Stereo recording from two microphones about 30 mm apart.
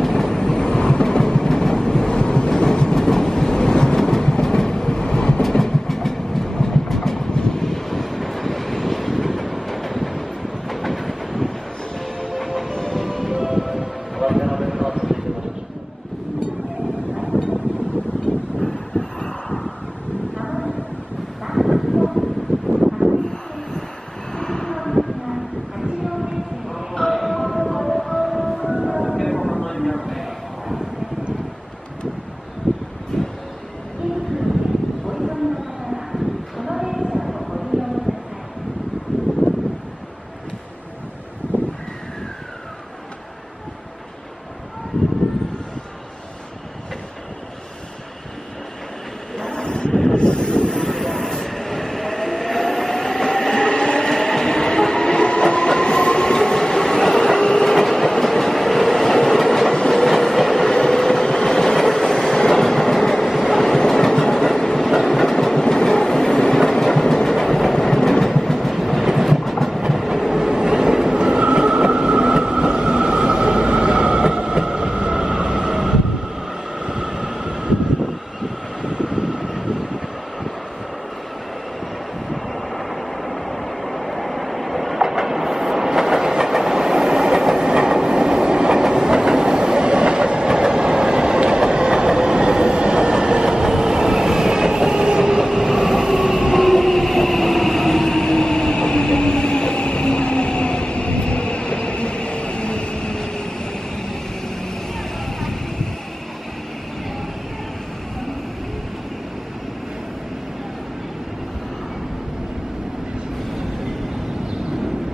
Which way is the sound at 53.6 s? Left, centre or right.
Left.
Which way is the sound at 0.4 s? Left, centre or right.
Left.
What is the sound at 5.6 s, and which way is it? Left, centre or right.
Train, centre.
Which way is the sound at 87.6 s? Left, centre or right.
Right.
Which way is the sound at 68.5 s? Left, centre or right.
Centre.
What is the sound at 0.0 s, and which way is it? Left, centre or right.
Vehicle, centre.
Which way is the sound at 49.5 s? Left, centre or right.
Left.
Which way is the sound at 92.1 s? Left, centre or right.
Right.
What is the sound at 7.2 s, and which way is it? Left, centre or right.
Wind noise, left.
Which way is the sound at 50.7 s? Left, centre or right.
Left.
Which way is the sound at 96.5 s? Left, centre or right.
Centre.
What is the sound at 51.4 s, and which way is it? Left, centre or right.
Train, centre.